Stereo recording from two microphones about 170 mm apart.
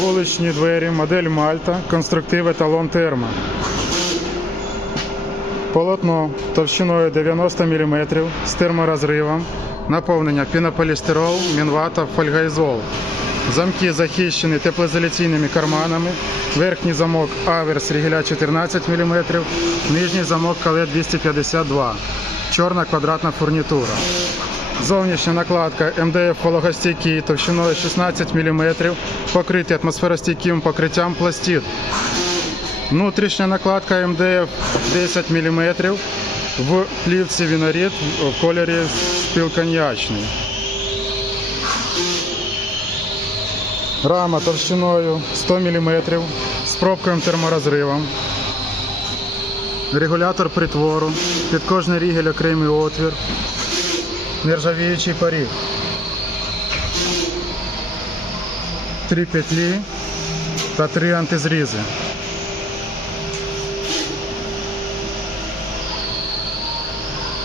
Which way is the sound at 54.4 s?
25° right (ahead or behind).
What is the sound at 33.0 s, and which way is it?
Speech, centre (ahead or behind).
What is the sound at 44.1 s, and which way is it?
Speech, 20° right (ahead or behind).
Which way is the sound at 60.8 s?
15° right (ahead or behind).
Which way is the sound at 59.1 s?
20° right (ahead or behind).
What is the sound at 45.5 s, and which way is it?
Speech, 15° right (ahead or behind).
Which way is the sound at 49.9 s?
20° right (ahead or behind).